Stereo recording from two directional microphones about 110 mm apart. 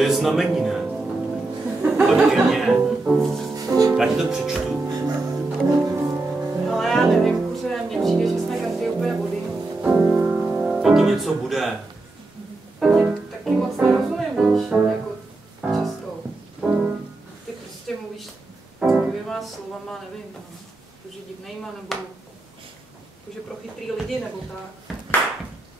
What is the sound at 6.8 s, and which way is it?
Music, 5° left (ahead or behind).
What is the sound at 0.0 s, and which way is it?
Speech, centre (ahead or behind).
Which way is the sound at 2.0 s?
5° right (ahead or behind).